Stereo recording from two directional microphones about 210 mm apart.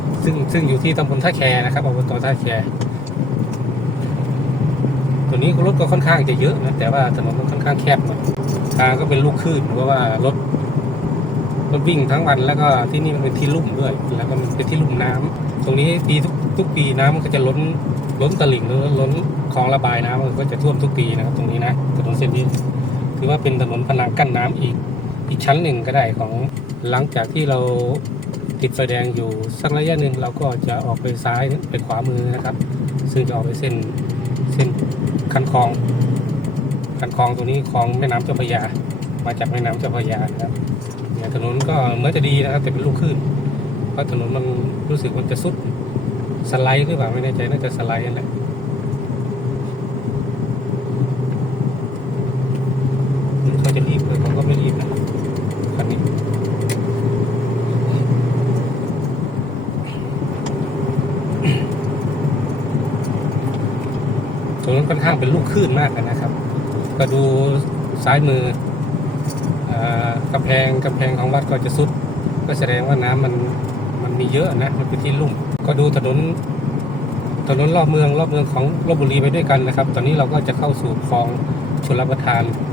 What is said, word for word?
ซึ่งซึ่งอยู่ที่ตำบลท่าแคนะครับอบตท่าแคตัวนี้รถก็ค่อนข้างจะเยอะนะแต่ว่าถนนมันค่อนข้างแคบหน่อยทางก็เป็นลูกคลื่นเพราะว่ารถรถวิ่งทั้งวันแล้วก็ที่นี่มันเป็นที่ลุ่มด้วยแล้วก็มันเป็นที่ลุ่มน้ำตรงนี้ปีทุกทุกปีน้ำมันก็จะล้นล้นตลิ่งหรือล้นคลองระบายน้ำมันก็จะท่วมทุกปีนะครับตรงนี้นะถนนเส้นนี้ถือว่าเป็นถนนพนังกั้นน้ำอีกอีกชั้นหนึ่งก็ได้ของหลังจากที่เราติดไฟแดงอยู่สักระยะหนึ่งเราก็จะออกไปซ้ายไปขวามือนะครับซึ่งจะออกไปเส้นเส้นคันคลองคันคลองตรงนี้คลองแม่น้ำเจ้าพระยามาจากแม่น้ำเจ้าพระยาครับเนี่ยถนนก็เหมือนจะดีนะครับแต่เป็นลูกคลื่นเพราะถนนมันรู้สึกมันจะสุดสไลด์หรือเปล่าไม่แน่ใจน่าจะสไลด์นั่นแหละเขาจะรีบเลยเขาก็ไม่รีบนะคันนี้ถนนค่อนข้างเป็นลูกคลื่นมากนะครับก็ดูซ้ายมือกำแพงกำแพงของวัดก็จะสุดก็แสดงว่าน้ำมันมันมีเยอะนะมันเป็นที่ลุ่มก็ดูถนนถนนรอบเมืองรอบเมืองของลพบุรีไปด้วยกันนะครับตอนนี้เราก็จะเข้าสู่คลองชลประทาน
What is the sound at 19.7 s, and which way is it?
Speech, 20° left (ahead or behind).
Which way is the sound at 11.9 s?
20° left (ahead or behind).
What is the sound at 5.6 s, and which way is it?
Speech, 15° left (ahead or behind).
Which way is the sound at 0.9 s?
15° left (ahead or behind).